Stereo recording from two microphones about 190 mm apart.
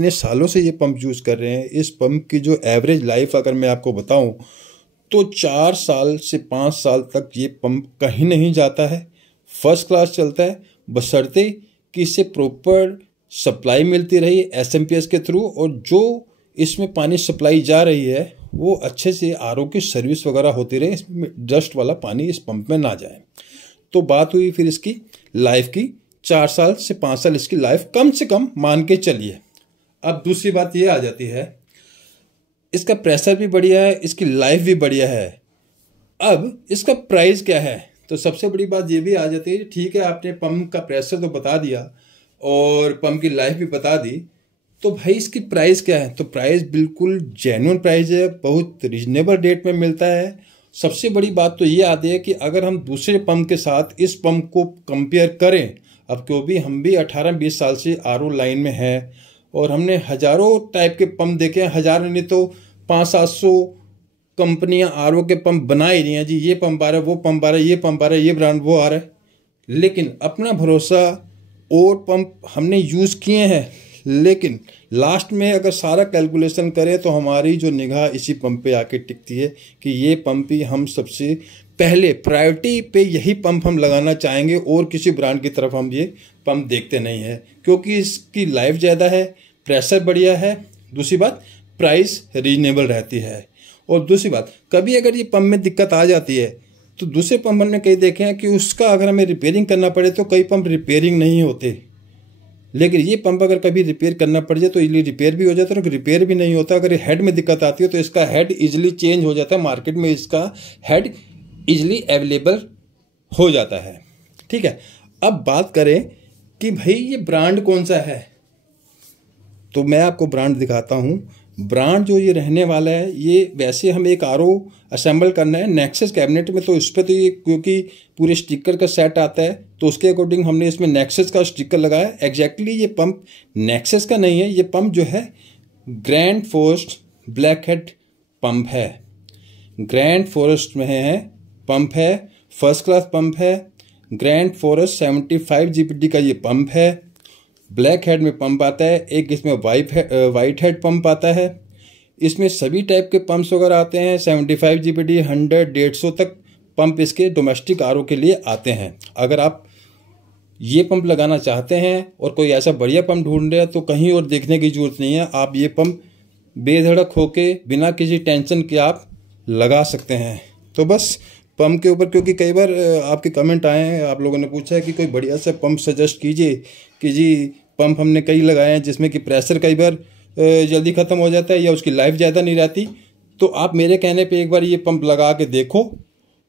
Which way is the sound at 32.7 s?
45° right (ahead or behind).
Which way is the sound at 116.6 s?
50° right (ahead or behind).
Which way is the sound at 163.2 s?
35° right (ahead or behind).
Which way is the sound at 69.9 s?
50° right (ahead or behind).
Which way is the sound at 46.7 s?
45° right (ahead or behind).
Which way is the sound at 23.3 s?
35° right (ahead or behind).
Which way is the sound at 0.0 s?
50° right (ahead or behind).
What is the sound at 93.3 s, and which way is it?
Speech, 50° right (ahead or behind).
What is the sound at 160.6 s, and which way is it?
Speech, 35° right (ahead or behind).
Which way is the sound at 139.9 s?
30° right (ahead or behind).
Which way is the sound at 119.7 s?
45° right (ahead or behind).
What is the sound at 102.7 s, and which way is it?
A man's voice, 40° right (ahead or behind).